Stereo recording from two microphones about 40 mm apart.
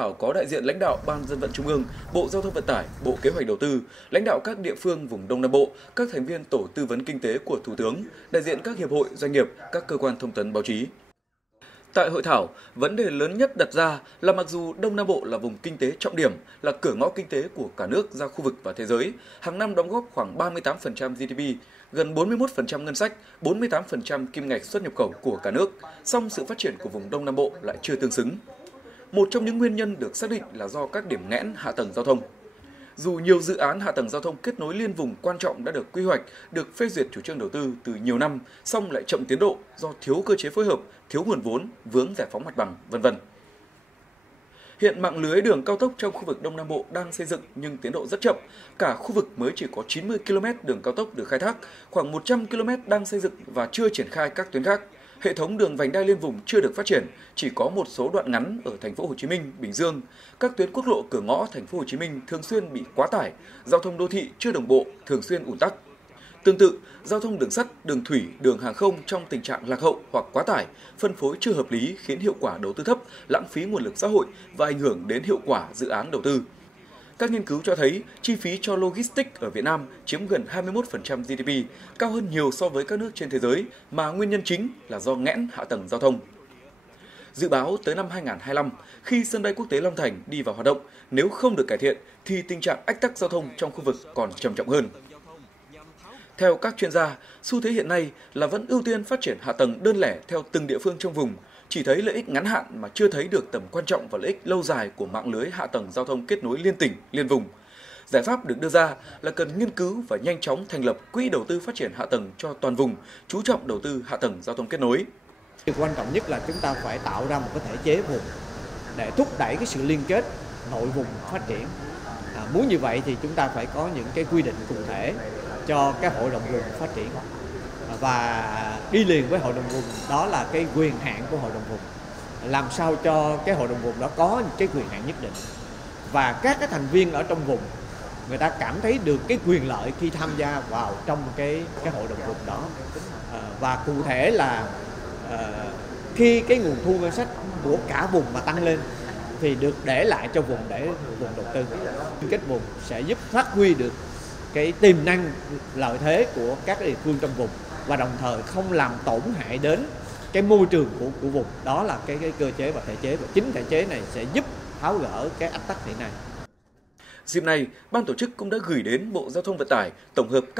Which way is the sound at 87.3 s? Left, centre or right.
Centre.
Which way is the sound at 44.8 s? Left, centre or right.
Left.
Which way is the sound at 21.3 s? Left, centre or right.
Centre.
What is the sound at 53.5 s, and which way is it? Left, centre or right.
Speech, centre.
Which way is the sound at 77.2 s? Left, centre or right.
Left.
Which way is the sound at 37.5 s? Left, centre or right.
Left.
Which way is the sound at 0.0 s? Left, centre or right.
Centre.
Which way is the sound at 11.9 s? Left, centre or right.
Left.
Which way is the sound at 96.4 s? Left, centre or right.
Left.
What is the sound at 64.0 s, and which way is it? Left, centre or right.
Speech, left.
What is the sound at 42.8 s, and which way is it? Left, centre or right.
A man's voice, left.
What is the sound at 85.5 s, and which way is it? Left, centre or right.
Speech, centre.